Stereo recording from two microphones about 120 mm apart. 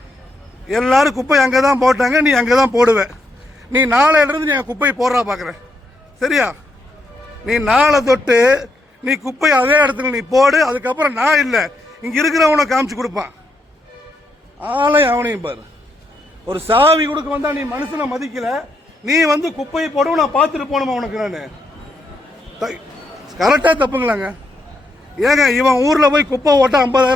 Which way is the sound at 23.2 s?
Centre (ahead or behind).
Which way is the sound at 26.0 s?
30° right (ahead or behind).